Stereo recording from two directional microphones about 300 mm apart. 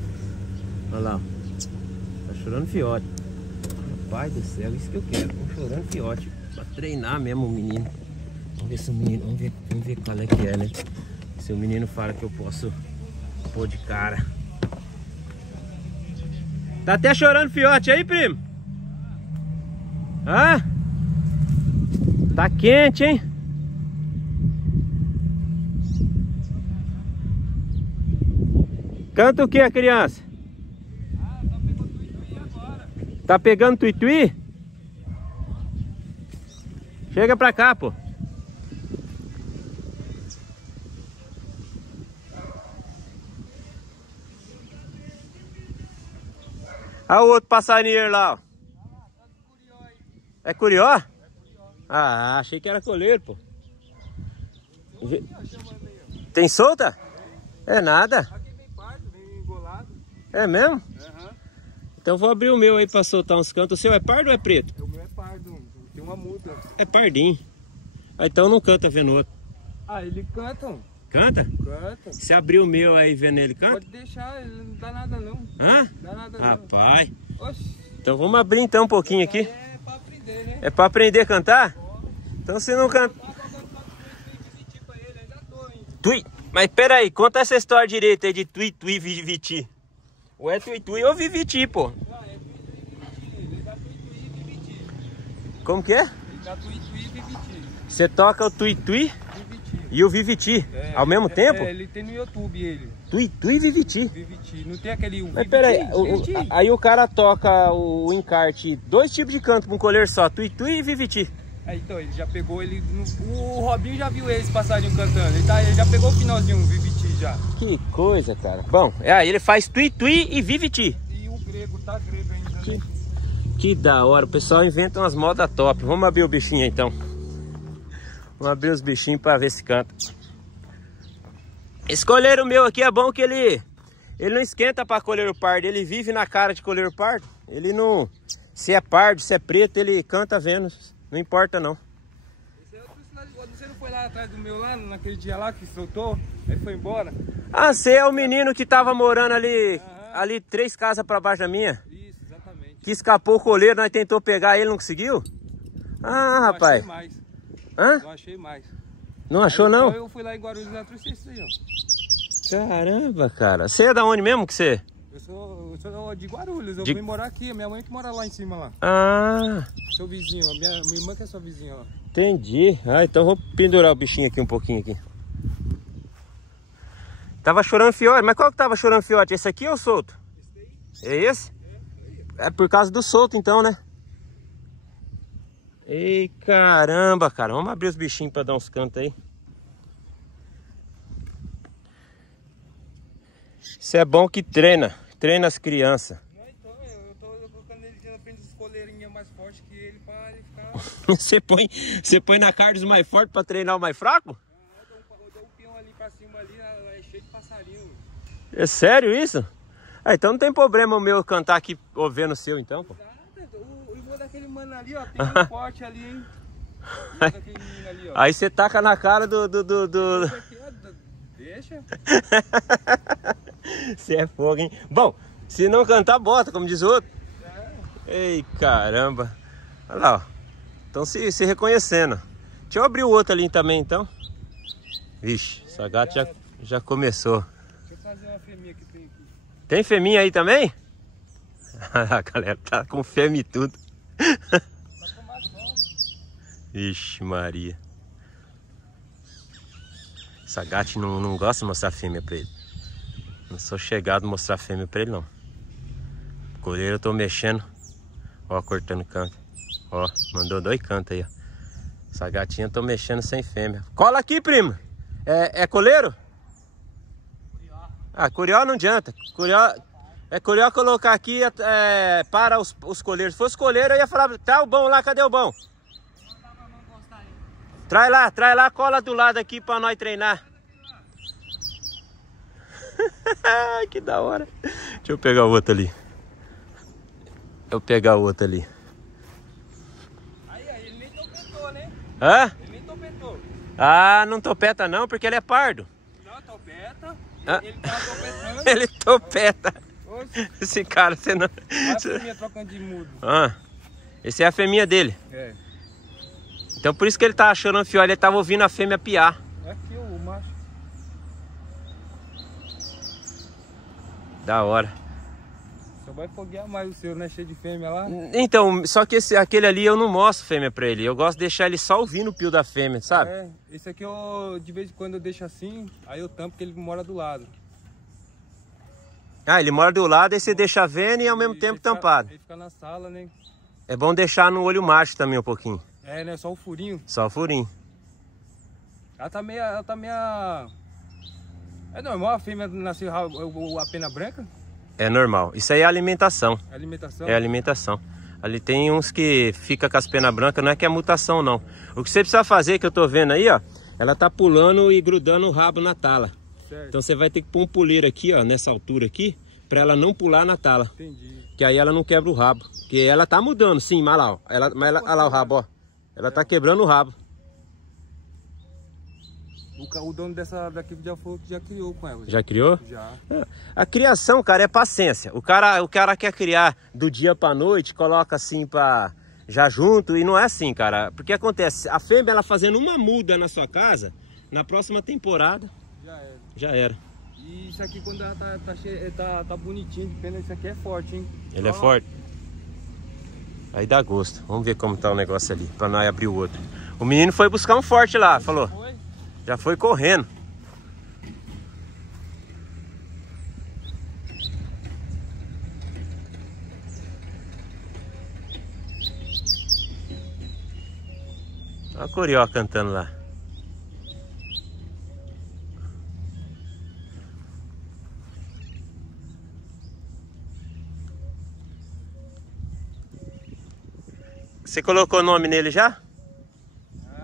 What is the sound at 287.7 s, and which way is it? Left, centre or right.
Speech, centre.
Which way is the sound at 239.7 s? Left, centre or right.
Centre.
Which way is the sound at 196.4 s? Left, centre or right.
Left.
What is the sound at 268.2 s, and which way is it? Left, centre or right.
Speech, centre.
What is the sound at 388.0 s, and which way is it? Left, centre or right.
Speech, right.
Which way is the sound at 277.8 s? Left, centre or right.
Centre.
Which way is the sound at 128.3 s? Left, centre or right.
Centre.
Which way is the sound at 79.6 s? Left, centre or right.
Left.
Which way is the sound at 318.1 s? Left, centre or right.
Centre.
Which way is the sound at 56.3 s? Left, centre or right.
Centre.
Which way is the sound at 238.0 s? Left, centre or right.
Left.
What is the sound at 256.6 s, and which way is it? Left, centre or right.
Speech, centre.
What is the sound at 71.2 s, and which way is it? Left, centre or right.
Speech, left.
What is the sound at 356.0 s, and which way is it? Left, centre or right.
A man's voice, centre.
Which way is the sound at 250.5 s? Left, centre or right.
Centre.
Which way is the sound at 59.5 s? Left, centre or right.
Centre.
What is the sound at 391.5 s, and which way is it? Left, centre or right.
Speech, right.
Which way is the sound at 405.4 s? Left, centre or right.
Right.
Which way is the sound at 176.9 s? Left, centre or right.
Centre.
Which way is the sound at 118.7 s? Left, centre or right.
Centre.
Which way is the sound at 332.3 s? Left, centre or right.
Centre.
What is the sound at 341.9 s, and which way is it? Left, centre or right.
Speech, centre.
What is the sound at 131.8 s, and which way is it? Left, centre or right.
A man's voice, centre.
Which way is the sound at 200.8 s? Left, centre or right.
Centre.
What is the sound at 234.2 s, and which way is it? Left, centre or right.
Bird, centre.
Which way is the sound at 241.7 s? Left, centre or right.
Centre.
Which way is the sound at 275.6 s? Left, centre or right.
Left.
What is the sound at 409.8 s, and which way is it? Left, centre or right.
Chirp, right.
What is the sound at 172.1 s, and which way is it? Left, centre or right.
Speech, centre.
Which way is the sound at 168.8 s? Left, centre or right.
Centre.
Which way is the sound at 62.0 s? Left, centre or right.
Centre.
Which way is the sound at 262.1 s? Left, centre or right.
Centre.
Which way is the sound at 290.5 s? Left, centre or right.
Right.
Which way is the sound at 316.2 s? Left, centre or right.
Centre.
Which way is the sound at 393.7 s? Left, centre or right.
Right.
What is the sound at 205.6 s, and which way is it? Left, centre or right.
Vehicle, left.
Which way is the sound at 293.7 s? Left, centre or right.
Centre.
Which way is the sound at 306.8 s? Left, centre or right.
Centre.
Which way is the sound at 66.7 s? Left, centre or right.
Left.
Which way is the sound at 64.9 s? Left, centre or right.
Centre.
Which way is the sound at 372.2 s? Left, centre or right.
Centre.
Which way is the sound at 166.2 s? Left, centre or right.
Centre.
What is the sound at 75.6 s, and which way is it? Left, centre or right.
Speech, left.